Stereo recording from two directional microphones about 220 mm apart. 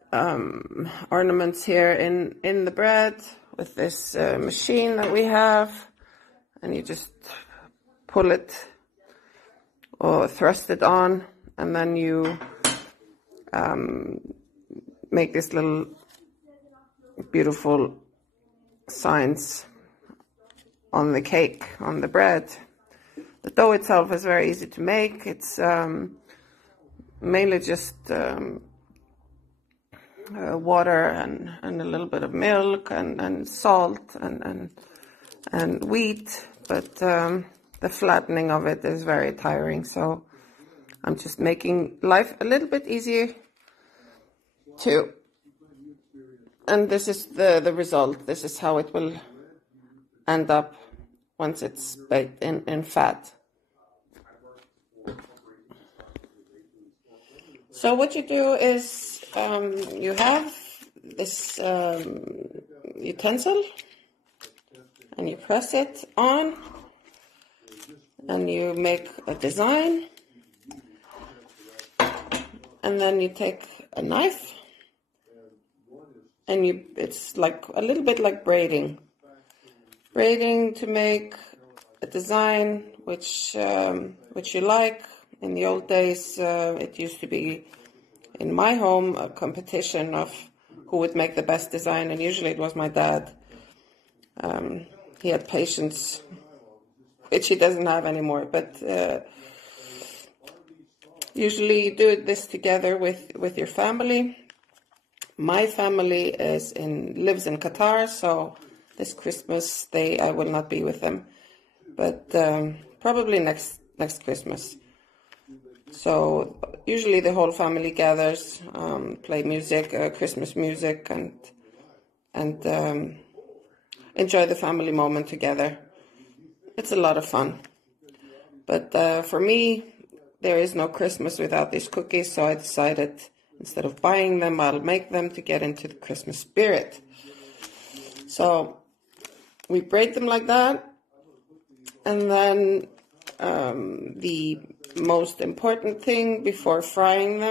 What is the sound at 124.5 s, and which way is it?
Speech, 15° left (ahead or behind).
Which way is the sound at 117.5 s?
25° right (ahead or behind).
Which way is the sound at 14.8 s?
Centre (ahead or behind).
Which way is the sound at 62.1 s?
30° left (ahead or behind).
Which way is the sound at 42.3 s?
Centre (ahead or behind).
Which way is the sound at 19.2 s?
30° left (ahead or behind).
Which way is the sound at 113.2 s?
20° right (ahead or behind).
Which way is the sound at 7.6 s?
Centre (ahead or behind).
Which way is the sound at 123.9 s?
30° right (ahead or behind).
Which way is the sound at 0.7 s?
15° left (ahead or behind).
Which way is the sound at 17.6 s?
15° left (ahead or behind).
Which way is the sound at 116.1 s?
20° left (ahead or behind).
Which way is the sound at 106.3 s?
20° left (ahead or behind).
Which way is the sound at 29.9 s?
5° left (ahead or behind).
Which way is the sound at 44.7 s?
Centre (ahead or behind).